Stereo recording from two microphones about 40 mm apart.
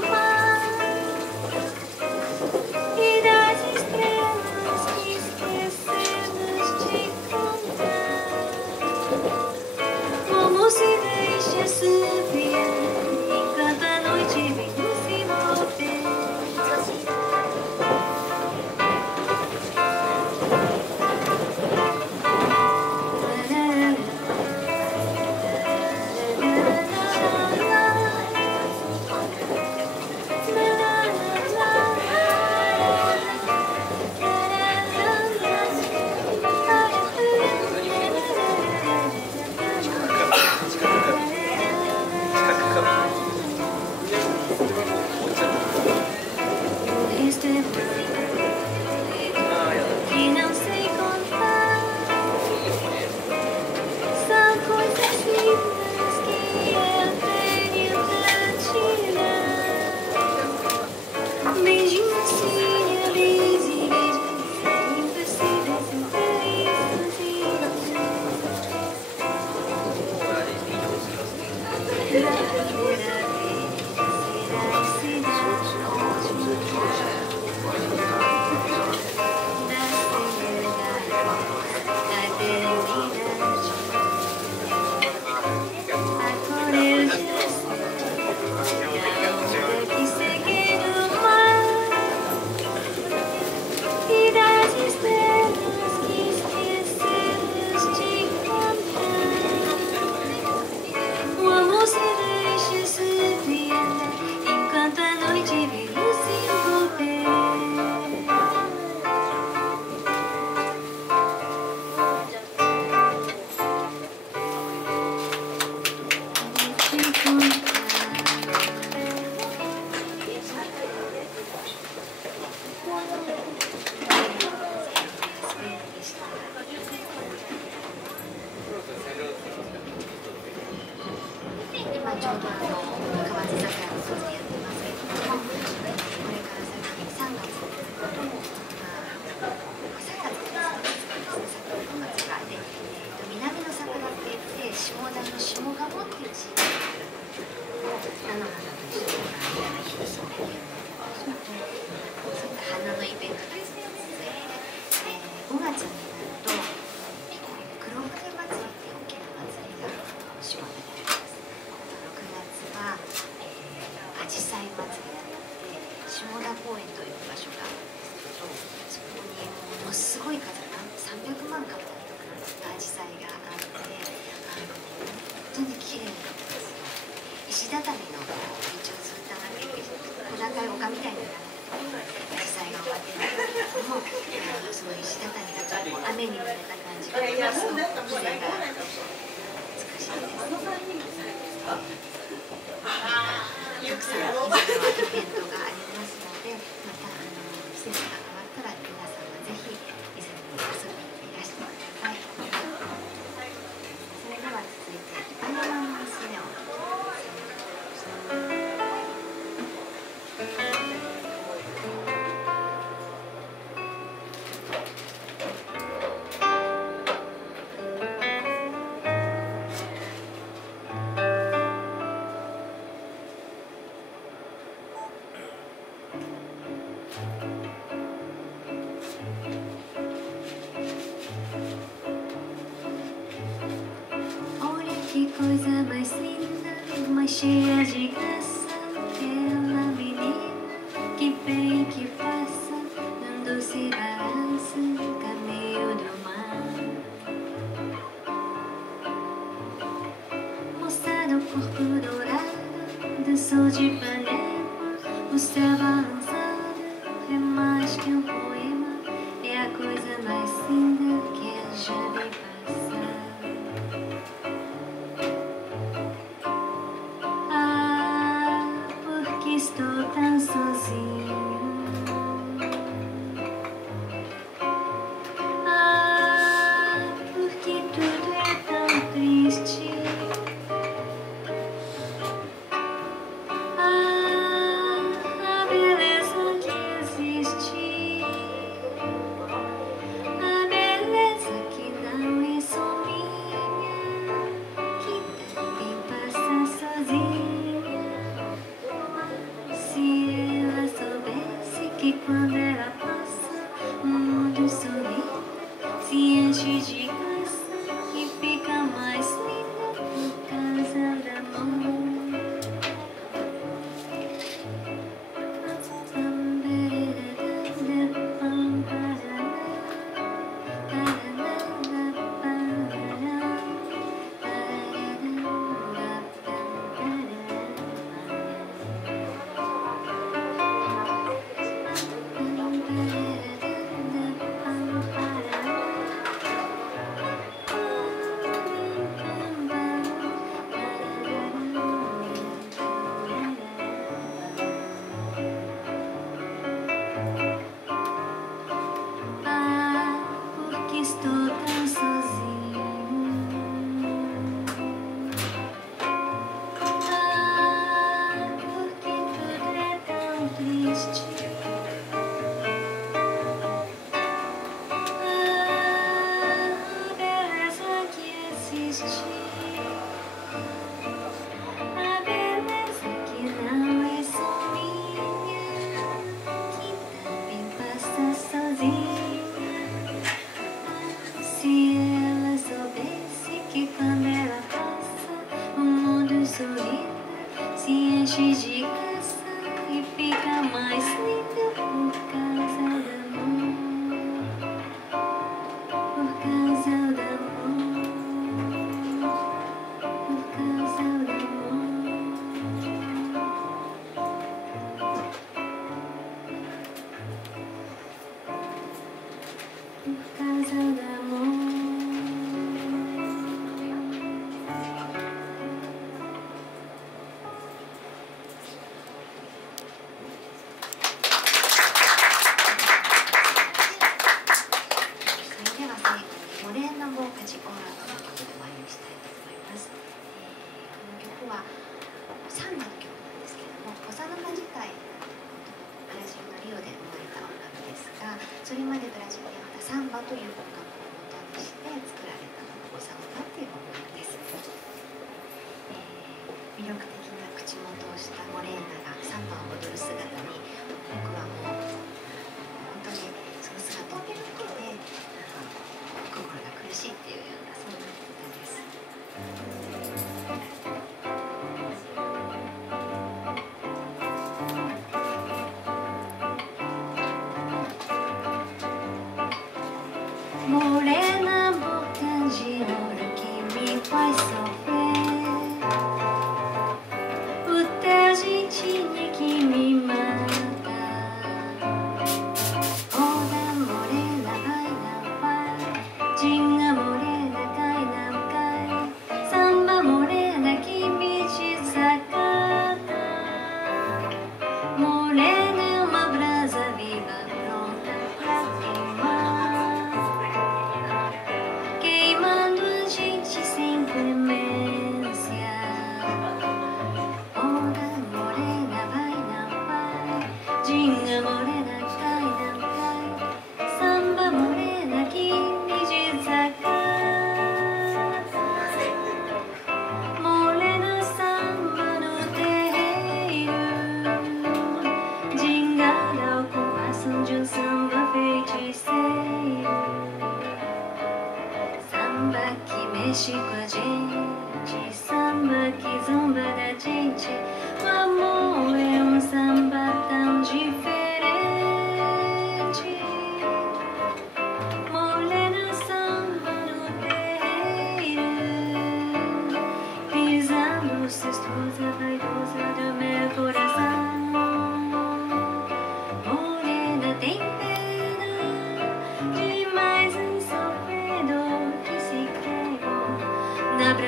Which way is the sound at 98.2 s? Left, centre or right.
Right.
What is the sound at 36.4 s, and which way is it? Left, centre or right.
Music, right.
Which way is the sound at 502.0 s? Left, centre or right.
Centre.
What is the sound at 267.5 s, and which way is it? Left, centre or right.
Music, centre.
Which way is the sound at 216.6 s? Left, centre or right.
Right.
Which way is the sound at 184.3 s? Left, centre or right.
Right.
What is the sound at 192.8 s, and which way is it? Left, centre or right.
Chatter, centre.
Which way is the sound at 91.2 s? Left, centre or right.
Right.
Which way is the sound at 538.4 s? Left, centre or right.
Right.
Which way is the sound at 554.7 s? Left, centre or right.
Right.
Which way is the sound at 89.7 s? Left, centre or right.
Right.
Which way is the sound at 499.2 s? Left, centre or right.
Right.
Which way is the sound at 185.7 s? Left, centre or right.
Right.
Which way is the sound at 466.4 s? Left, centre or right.
Centre.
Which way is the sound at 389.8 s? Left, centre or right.
Centre.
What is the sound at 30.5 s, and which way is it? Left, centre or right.
Music, right.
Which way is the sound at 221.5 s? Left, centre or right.
Right.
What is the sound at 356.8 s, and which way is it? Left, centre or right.
Music, centre.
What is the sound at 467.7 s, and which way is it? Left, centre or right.
Music, right.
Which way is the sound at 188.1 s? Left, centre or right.
Right.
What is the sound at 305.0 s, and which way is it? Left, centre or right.
Music, right.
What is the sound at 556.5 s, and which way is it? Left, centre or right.
Music, centre.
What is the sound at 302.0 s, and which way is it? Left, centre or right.
Music, right.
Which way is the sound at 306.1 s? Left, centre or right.
Centre.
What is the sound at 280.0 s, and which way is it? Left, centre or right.
Music, right.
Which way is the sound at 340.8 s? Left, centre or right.
Right.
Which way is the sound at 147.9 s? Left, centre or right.
Right.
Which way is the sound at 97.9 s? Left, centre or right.
Centre.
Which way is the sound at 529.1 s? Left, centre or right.
Right.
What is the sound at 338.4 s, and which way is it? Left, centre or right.
Music, right.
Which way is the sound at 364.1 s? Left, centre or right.
Right.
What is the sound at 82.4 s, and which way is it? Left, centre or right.
Music, right.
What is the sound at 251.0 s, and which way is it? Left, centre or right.
Music, centre.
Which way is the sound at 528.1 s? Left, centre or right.
Right.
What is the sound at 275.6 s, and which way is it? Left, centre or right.
Music, centre.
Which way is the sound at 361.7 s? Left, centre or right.
Right.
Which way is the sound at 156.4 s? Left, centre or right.
Centre.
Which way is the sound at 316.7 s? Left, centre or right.
Centre.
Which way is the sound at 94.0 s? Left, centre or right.
Centre.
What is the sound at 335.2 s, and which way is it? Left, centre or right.
Music, right.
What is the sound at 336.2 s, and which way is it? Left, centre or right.
Music, right.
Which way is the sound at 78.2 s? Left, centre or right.
Centre.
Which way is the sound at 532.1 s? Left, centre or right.
Centre.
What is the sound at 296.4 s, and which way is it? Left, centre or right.
Music, right.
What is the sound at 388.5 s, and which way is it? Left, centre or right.
Music, centre.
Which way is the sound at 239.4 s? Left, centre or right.
Right.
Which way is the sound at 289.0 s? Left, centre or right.
Right.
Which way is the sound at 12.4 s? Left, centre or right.
Right.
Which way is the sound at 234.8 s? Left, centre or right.
Centre.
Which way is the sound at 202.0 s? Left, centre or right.
Right.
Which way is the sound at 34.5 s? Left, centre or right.
Centre.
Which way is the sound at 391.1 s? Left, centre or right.
Right.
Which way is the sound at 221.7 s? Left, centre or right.
Right.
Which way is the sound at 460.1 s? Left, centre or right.
Right.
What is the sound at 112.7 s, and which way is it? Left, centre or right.
Music, right.